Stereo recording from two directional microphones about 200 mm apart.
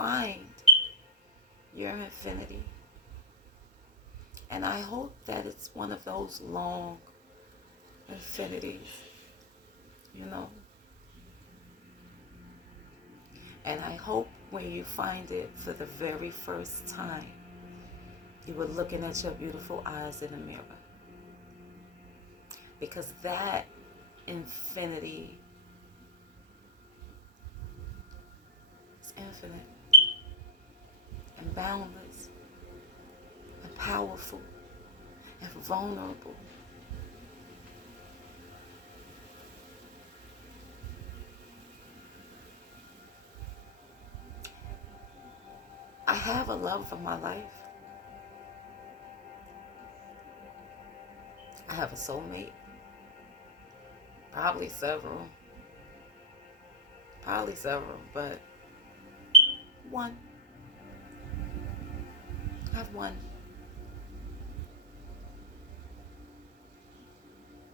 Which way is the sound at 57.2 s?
15° right (ahead or behind).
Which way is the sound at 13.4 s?
15° right (ahead or behind).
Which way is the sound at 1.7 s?
15° right (ahead or behind).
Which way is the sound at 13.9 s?
20° right (ahead or behind).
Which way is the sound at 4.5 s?
15° right (ahead or behind).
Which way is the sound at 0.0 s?
15° right (ahead or behind).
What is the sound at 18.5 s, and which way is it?
A woman's voice, 15° right (ahead or behind).